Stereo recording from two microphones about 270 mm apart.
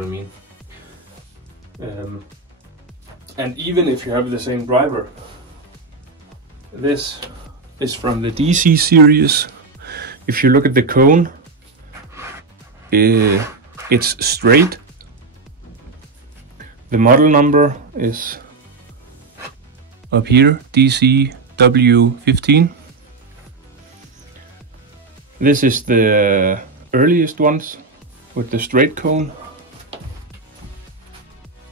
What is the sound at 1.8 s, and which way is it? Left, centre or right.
Speech, centre.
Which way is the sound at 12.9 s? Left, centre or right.
Right.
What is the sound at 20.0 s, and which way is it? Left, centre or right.
Speech, right.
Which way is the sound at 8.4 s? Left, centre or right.
Right.